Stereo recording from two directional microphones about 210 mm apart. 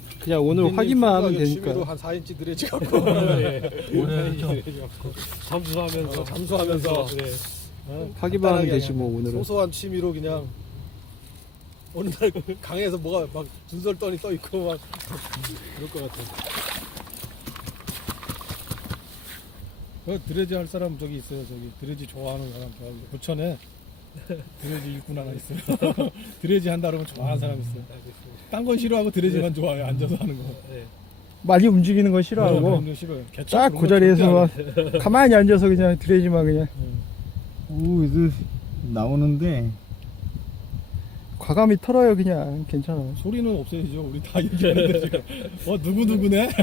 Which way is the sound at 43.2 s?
40° left (ahead or behind).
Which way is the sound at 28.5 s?
40° left (ahead or behind).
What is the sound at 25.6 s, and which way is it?
A man's voice, 40° left (ahead or behind).